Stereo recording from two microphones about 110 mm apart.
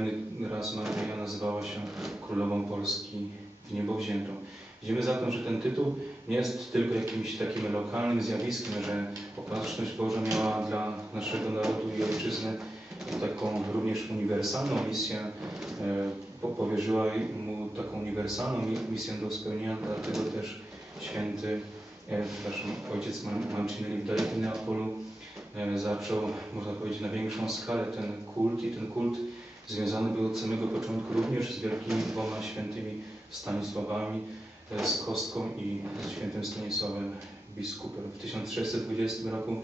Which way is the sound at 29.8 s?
5° right (ahead or behind).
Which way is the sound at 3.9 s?
5° right (ahead or behind).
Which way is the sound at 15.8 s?
15° right (ahead or behind).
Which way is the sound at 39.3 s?
15° right (ahead or behind).